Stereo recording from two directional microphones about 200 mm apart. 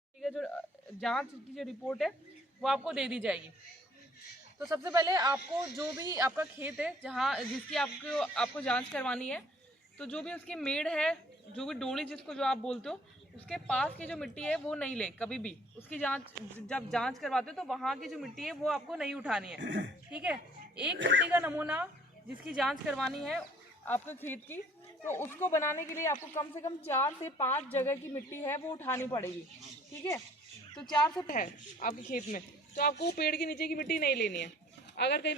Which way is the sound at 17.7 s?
Centre (ahead or behind).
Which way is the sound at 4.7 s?
15° right (ahead or behind).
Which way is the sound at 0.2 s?
Centre (ahead or behind).